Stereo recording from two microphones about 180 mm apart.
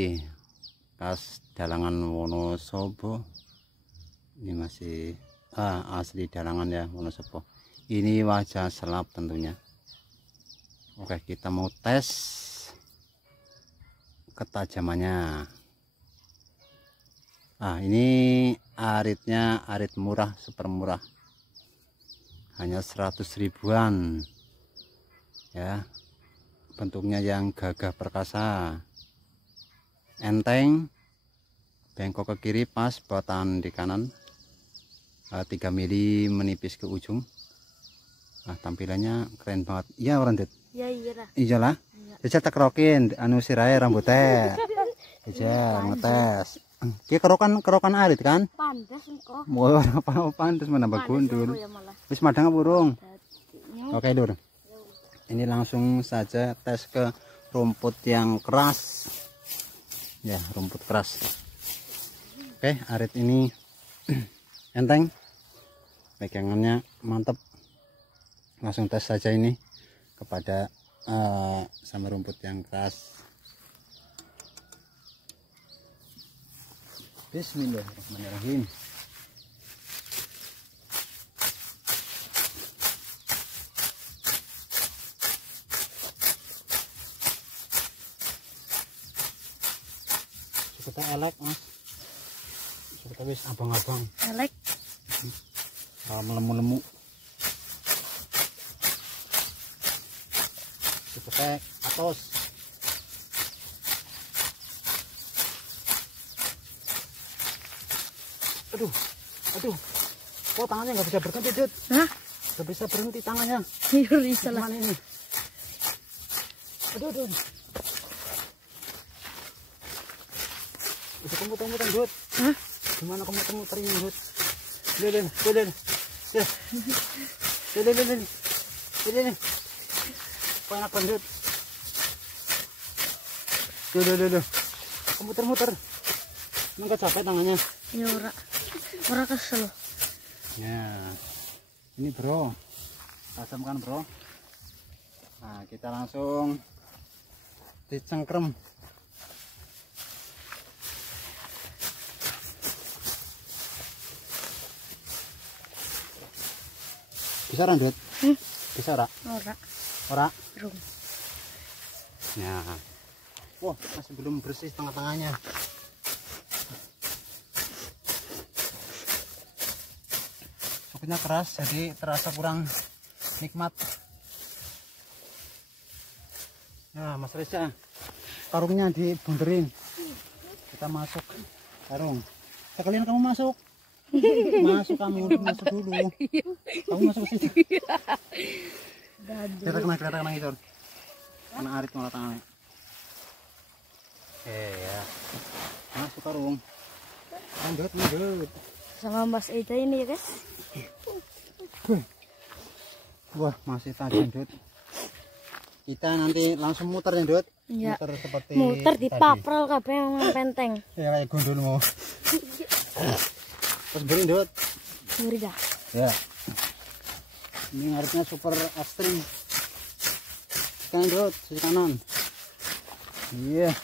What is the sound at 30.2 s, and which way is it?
Speech, centre (ahead or behind).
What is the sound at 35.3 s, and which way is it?
Speech, centre (ahead or behind).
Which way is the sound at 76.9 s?
20° right (ahead or behind).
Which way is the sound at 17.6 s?
Centre (ahead or behind).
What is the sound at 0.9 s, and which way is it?
Speech, 5° left (ahead or behind).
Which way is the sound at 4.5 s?
Centre (ahead or behind).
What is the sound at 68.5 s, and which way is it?
Speech, 5° right (ahead or behind).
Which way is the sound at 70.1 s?
20° right (ahead or behind).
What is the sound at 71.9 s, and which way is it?
Speech, 65° right (ahead or behind).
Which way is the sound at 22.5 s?
5° left (ahead or behind).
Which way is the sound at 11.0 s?
Centre (ahead or behind).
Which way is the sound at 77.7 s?
5° right (ahead or behind).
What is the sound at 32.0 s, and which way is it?
Speech, centre (ahead or behind).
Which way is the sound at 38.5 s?
Centre (ahead or behind).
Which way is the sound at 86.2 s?
15° left (ahead or behind).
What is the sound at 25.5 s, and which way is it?
Speech, centre (ahead or behind).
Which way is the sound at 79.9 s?
Centre (ahead or behind).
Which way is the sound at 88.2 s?
Centre (ahead or behind).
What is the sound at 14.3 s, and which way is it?
Speech, centre (ahead or behind).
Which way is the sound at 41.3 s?
Centre (ahead or behind).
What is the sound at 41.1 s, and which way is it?
Speech, 15° right (ahead or behind).